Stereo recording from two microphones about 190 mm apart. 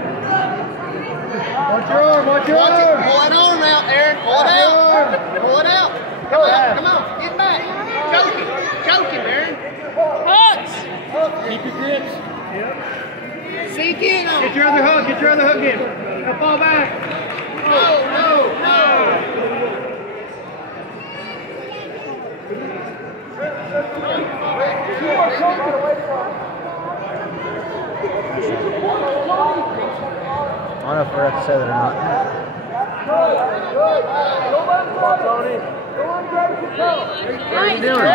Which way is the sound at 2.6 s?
75° left (ahead or behind).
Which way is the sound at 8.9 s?
60° left (ahead or behind).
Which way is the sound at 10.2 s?
45° left (ahead or behind).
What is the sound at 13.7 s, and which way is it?
A woman's voice, 60° left (ahead or behind).